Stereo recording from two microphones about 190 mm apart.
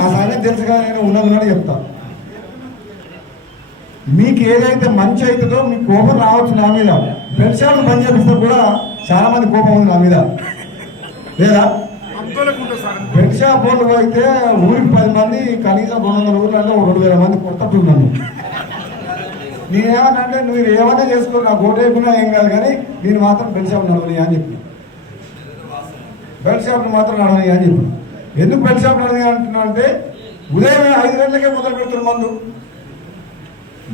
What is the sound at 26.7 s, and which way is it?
A man's voice, 65° left (ahead or behind).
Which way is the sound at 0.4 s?
65° left (ahead or behind).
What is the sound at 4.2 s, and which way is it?
Speech, 65° left (ahead or behind).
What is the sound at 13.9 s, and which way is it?
Speech, 65° left (ahead or behind).